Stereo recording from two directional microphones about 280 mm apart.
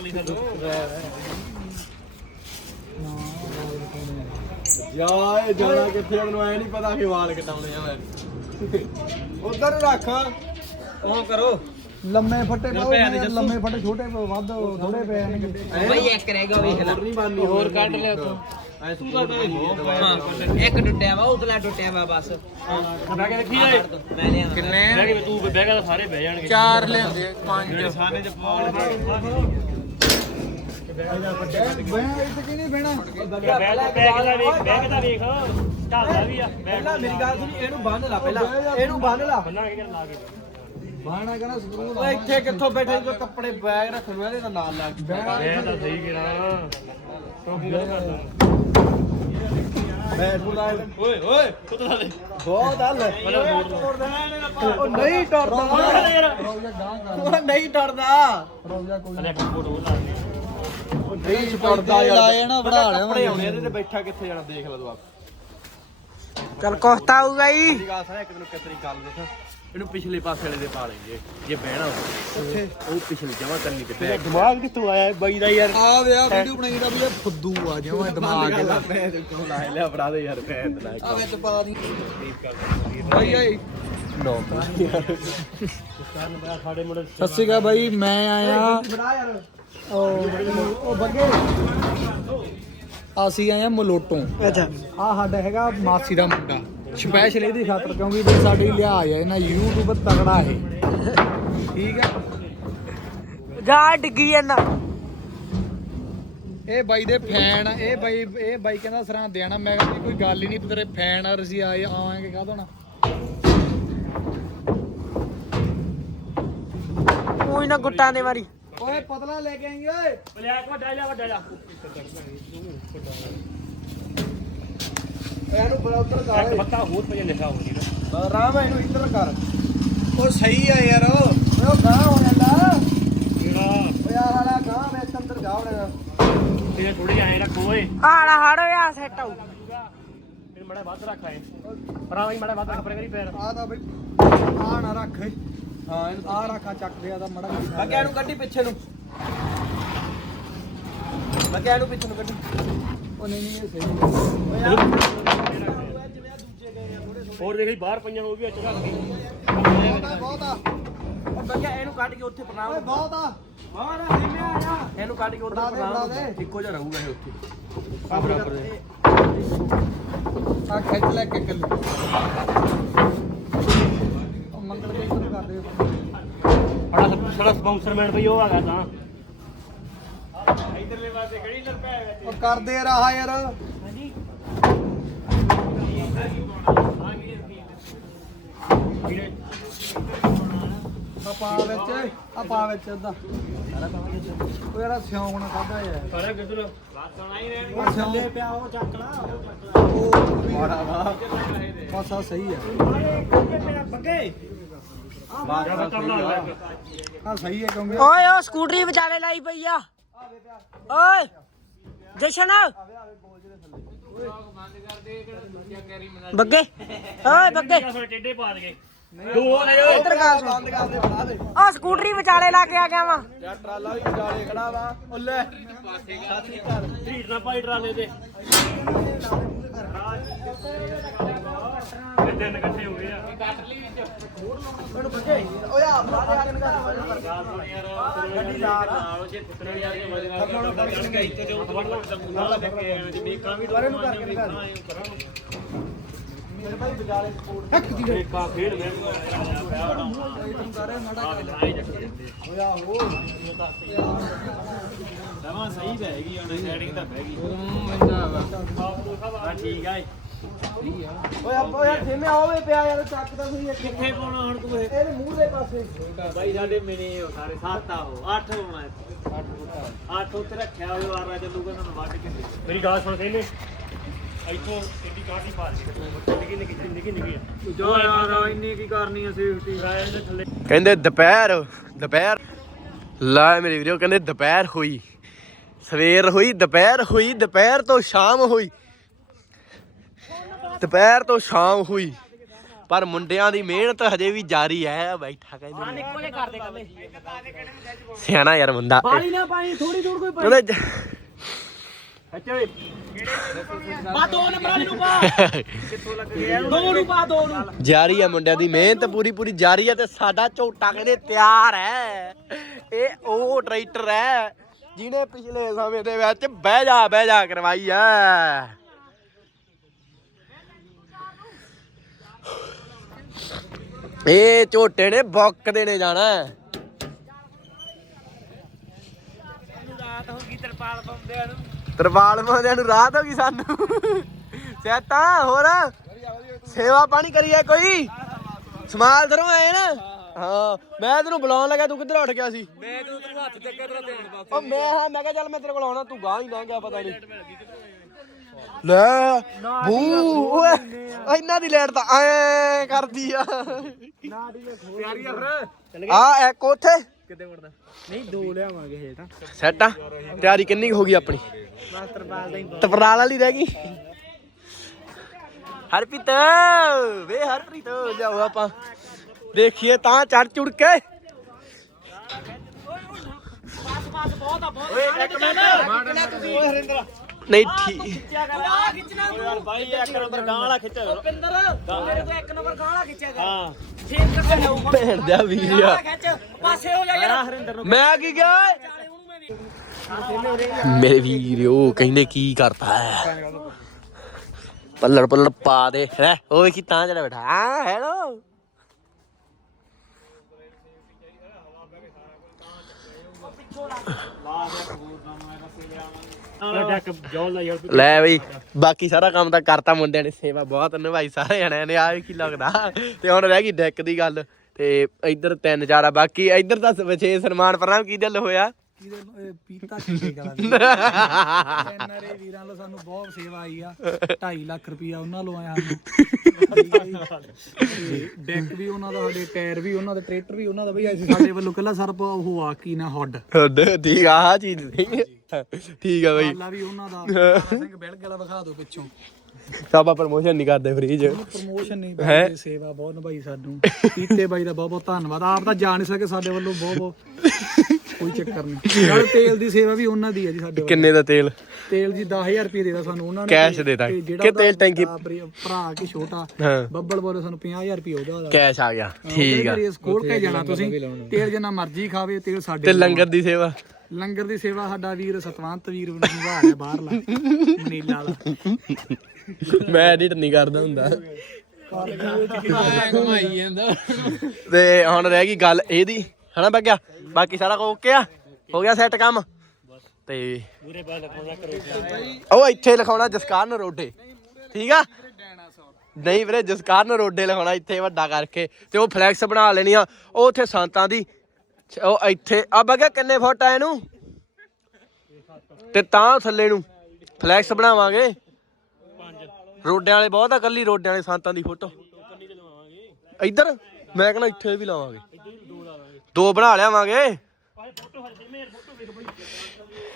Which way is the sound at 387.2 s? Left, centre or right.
Centre.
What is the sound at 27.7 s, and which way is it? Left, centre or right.
A man's voice, left.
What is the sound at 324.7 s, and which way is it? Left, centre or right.
A man's voice, centre.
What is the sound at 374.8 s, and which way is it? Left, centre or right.
A man's voice, centre.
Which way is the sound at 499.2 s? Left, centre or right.
Left.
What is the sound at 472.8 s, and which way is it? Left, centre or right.
Speech, right.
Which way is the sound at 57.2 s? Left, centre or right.
Centre.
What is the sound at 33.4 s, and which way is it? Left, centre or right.
A man's voice, left.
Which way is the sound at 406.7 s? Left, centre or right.
Centre.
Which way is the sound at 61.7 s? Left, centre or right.
Centre.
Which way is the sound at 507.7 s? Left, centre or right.
Left.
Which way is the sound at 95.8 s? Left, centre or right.
Left.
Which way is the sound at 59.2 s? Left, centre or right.
Left.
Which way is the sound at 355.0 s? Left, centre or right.
Centre.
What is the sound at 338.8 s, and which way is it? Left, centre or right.
A man's voice, centre.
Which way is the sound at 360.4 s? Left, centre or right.
Centre.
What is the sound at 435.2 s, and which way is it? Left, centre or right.
A man's voice, centre.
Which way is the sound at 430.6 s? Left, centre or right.
Right.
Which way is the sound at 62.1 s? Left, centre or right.
Left.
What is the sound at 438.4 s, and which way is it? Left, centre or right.
A man's voice, centre.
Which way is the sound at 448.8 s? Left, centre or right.
Centre.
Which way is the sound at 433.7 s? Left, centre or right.
Left.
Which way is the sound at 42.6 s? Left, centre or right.
Centre.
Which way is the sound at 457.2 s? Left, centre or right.
Centre.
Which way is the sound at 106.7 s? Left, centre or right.
Left.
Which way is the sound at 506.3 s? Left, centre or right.
Centre.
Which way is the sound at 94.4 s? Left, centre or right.
Left.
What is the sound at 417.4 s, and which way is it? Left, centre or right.
Speech, centre.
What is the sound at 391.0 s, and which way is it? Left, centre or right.
A man's voice, centre.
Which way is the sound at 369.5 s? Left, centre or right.
Centre.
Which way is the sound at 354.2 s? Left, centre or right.
Centre.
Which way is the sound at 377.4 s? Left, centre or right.
Centre.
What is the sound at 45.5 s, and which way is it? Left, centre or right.
A man's voice, left.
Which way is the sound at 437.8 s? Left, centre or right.
Centre.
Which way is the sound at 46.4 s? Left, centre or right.
Left.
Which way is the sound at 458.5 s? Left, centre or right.
Left.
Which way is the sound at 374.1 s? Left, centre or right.
Left.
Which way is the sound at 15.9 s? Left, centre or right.
Left.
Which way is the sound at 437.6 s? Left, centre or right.
Left.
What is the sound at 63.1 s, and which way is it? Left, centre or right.
A man's voice, centre.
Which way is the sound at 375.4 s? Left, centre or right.
Left.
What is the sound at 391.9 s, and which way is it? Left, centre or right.
A man's voice, centre.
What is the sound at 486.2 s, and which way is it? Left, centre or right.
Speech, centre.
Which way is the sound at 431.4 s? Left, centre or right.
Centre.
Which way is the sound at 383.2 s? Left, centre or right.
Left.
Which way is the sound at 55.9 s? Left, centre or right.
Left.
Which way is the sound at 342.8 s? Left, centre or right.
Left.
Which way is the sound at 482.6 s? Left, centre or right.
Centre.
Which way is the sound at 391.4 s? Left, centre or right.
Centre.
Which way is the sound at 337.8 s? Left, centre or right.
Centre.